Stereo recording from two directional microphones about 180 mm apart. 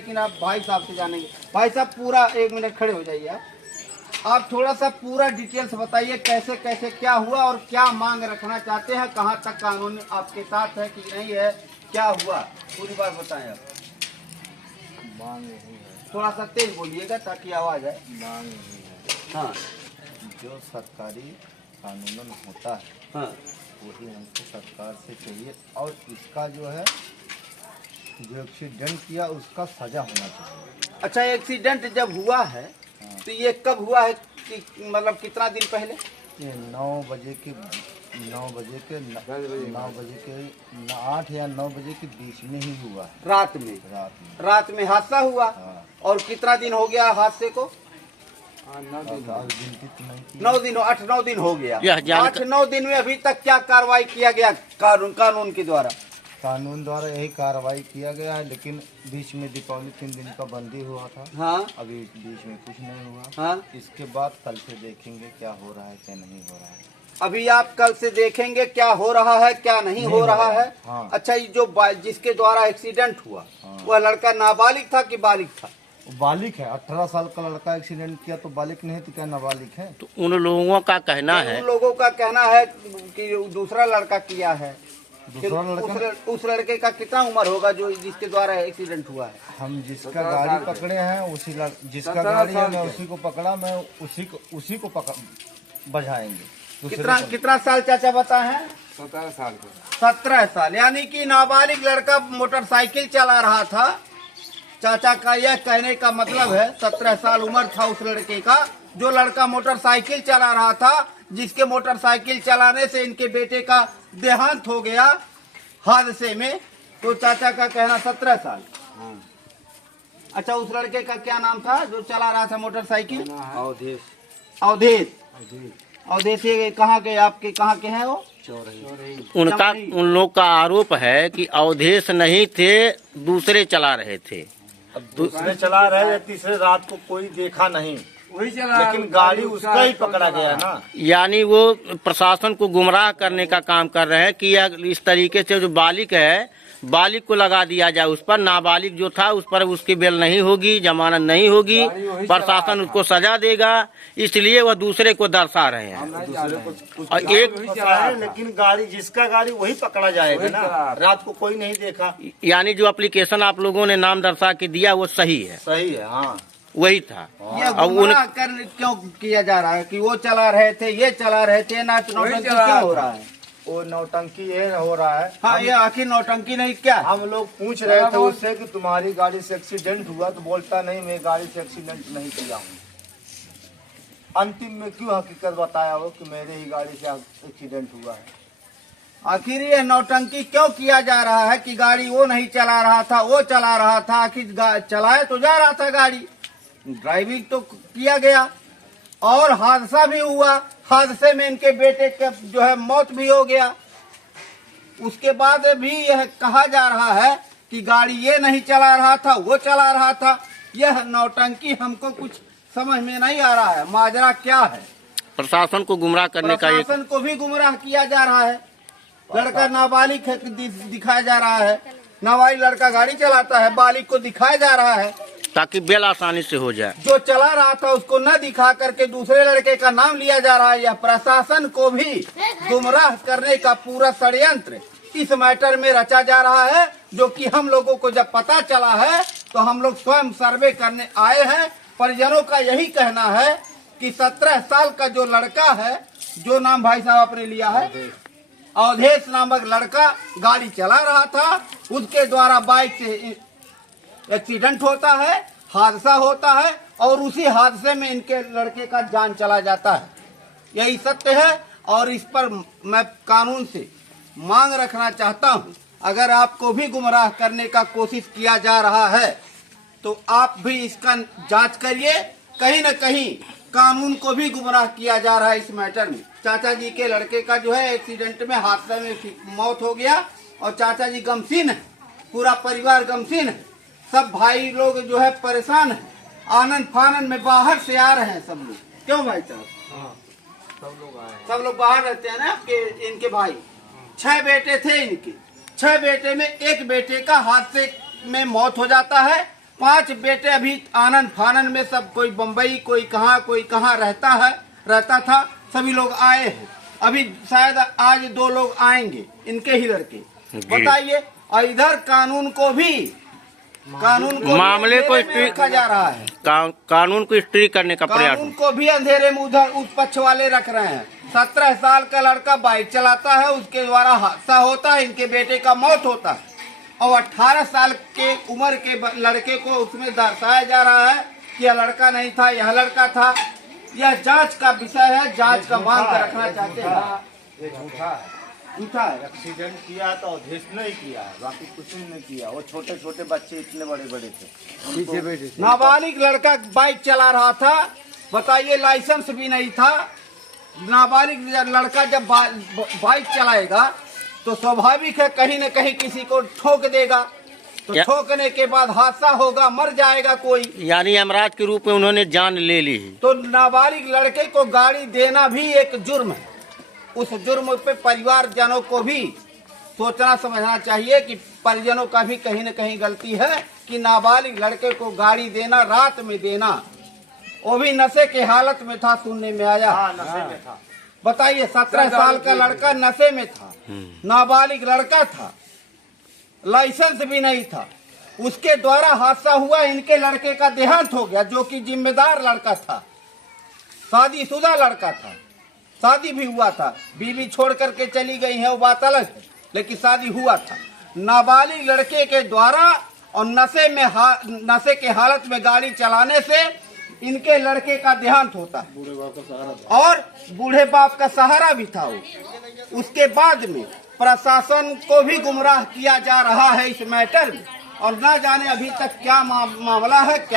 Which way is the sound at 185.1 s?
25° right (ahead or behind).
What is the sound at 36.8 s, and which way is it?
Speech, 35° right (ahead or behind).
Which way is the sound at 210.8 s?
30° right (ahead or behind).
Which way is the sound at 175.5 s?
20° right (ahead or behind).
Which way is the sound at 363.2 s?
35° right (ahead or behind).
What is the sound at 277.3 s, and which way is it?
A man's voice, 30° right (ahead or behind).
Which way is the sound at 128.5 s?
25° right (ahead or behind).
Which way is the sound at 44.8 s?
25° right (ahead or behind).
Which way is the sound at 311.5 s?
35° right (ahead or behind).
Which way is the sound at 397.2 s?
35° right (ahead or behind).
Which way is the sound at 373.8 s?
30° right (ahead or behind).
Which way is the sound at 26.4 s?
30° right (ahead or behind).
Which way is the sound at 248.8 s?
30° right (ahead or behind).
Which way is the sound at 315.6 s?
35° right (ahead or behind).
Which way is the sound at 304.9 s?
25° right (ahead or behind).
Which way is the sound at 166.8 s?
5° right (ahead or behind).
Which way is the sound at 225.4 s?
Centre (ahead or behind).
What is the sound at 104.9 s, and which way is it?
A man's voice, 20° right (ahead or behind).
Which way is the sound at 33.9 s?
10° right (ahead or behind).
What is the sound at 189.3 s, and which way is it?
A man's voice, 15° right (ahead or behind).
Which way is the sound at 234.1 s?
30° right (ahead or behind).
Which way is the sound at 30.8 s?
10° right (ahead or behind).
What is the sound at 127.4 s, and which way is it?
Speech, 10° right (ahead or behind).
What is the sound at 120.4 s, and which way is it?
Speech, 25° right (ahead or behind).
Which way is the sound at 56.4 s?
30° right (ahead or behind).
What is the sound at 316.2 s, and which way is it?
Speech, 5° right (ahead or behind).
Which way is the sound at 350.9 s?
35° right (ahead or behind).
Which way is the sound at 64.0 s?
35° right (ahead or behind).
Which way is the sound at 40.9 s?
35° right (ahead or behind).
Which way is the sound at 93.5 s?
30° right (ahead or behind).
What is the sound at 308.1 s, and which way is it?
Speech, 40° right (ahead or behind).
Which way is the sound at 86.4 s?
20° right (ahead or behind).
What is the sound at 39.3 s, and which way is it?
Speech, 10° left (ahead or behind).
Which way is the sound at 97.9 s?
25° left (ahead or behind).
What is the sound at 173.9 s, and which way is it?
A man's voice, 30° right (ahead or behind).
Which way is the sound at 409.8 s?
45° right (ahead or behind).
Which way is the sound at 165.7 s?
40° right (ahead or behind).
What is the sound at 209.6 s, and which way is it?
A man's voice, 30° right (ahead or behind).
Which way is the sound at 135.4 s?
20° right (ahead or behind).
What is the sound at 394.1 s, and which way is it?
Speech, 35° right (ahead or behind).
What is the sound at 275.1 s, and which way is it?
Speech, 30° right (ahead or behind).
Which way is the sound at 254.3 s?
30° right (ahead or behind).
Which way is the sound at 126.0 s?
20° right (ahead or behind).